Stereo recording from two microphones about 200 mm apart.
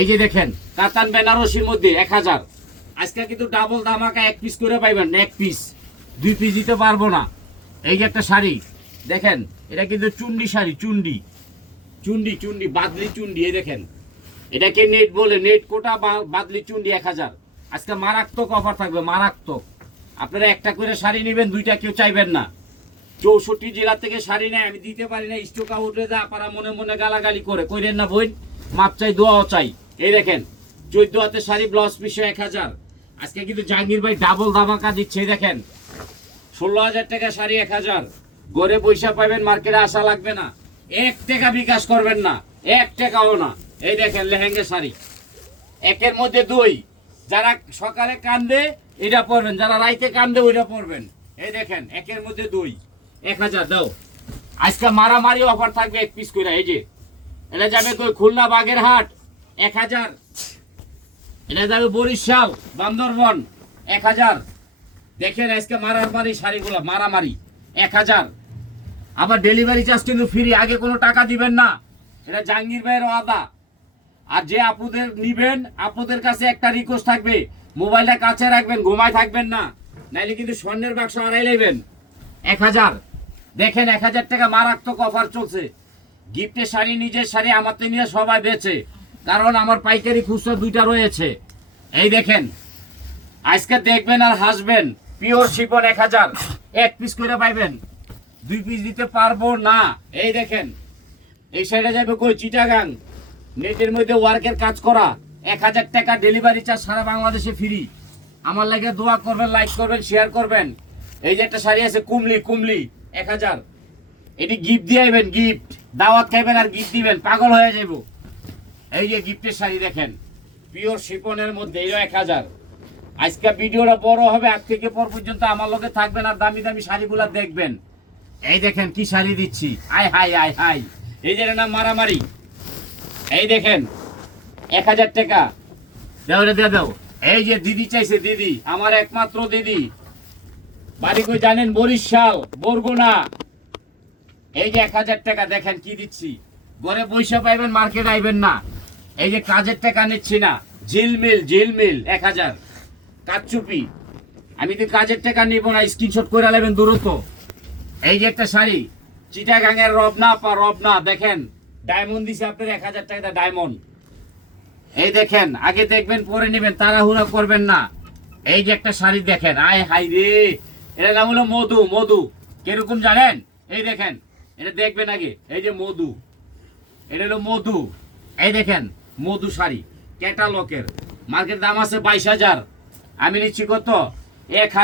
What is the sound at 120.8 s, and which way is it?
Speech, 50° right (ahead or behind).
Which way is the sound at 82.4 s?
10° right (ahead or behind).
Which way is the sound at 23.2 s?
25° right (ahead or behind).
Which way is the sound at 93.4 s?
25° right (ahead or behind).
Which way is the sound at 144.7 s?
20° right (ahead or behind).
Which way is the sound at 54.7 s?
30° right (ahead or behind).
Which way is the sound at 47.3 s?
40° right (ahead or behind).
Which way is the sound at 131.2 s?
30° right (ahead or behind).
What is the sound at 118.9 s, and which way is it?
Speech, 15° right (ahead or behind).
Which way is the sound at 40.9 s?
45° right (ahead or behind).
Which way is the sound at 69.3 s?
15° right (ahead or behind).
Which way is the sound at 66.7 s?
30° right (ahead or behind).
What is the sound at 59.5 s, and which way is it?
Speech, 35° right (ahead or behind).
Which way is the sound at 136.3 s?
10° right (ahead or behind).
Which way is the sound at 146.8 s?
30° right (ahead or behind).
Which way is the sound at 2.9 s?
50° right (ahead or behind).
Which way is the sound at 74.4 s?
15° right (ahead or behind).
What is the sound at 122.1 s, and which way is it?
A man's voice, 30° right (ahead or behind).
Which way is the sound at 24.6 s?
45° right (ahead or behind).